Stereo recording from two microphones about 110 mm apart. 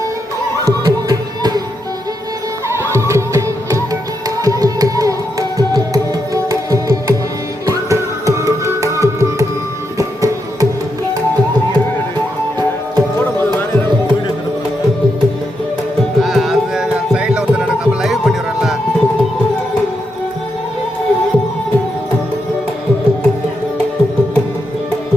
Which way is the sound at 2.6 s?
25° right (ahead or behind).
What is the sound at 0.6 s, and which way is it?
Music, 35° right (ahead or behind).